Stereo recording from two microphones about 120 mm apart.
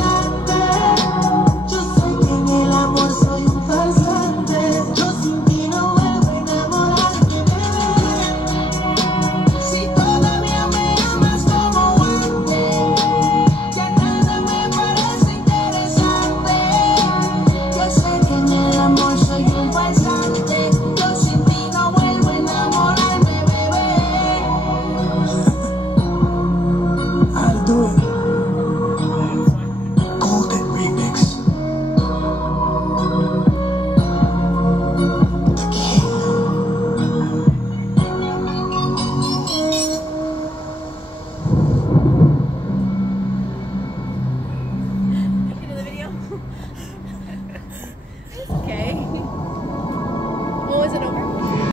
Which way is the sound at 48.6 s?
15° right (ahead or behind).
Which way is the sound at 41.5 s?
50° left (ahead or behind).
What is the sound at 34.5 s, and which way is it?
Music, 45° left (ahead or behind).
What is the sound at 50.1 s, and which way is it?
Music, 40° left (ahead or behind).